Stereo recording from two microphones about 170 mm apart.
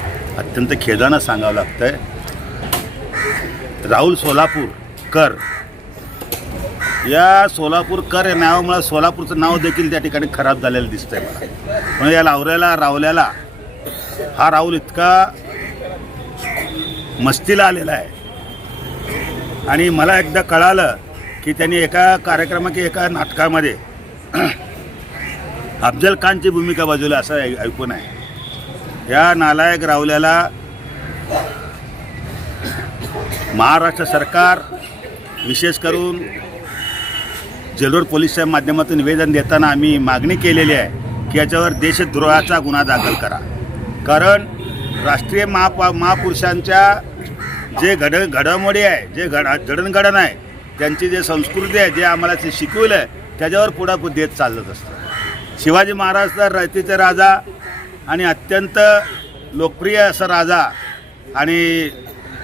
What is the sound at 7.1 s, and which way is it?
A man's voice, 5° right (ahead or behind).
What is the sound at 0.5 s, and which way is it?
Speech, 5° left (ahead or behind).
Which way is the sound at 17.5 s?
Centre (ahead or behind).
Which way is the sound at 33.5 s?
Centre (ahead or behind).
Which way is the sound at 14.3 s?
Centre (ahead or behind).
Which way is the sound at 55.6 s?
5° left (ahead or behind).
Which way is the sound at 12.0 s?
5° right (ahead or behind).